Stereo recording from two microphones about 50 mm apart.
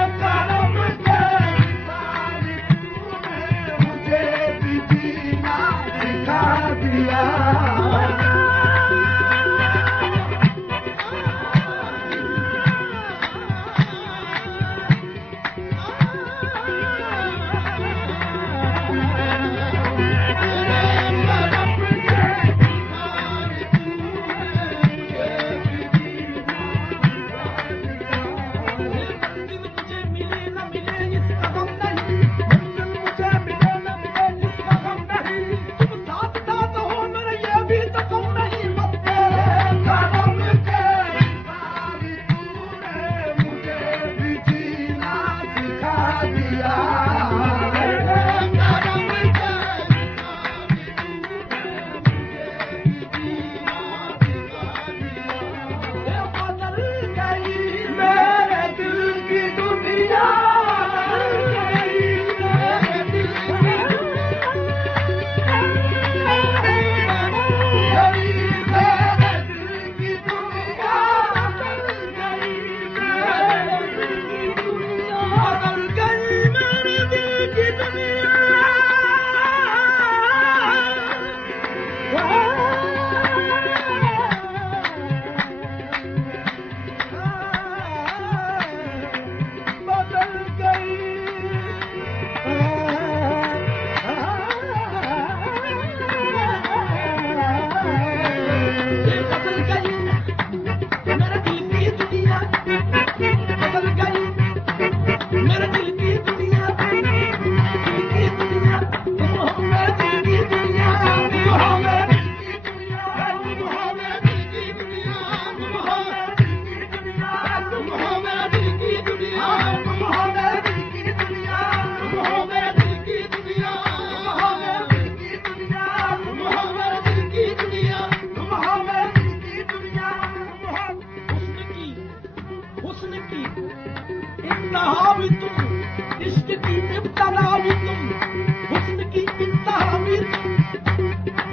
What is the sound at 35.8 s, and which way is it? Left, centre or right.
Music, centre.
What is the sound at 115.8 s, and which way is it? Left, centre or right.
Music, centre.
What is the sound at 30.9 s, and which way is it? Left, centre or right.
Music, centre.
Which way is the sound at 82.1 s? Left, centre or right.
Centre.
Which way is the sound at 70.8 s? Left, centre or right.
Centre.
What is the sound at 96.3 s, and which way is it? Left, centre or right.
Music, centre.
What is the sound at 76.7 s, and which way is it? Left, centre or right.
Music, centre.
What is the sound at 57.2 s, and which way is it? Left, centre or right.
Music, centre.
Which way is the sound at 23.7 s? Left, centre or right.
Centre.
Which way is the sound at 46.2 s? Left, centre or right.
Centre.